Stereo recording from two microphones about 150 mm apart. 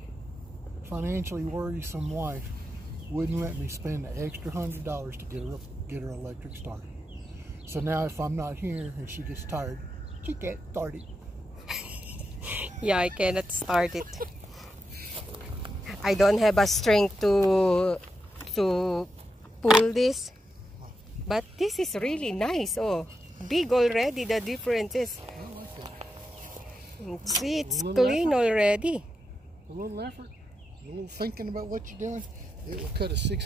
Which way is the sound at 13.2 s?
5° right (ahead or behind).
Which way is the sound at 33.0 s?
90° right.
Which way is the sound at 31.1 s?
85° right.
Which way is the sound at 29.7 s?
90° right.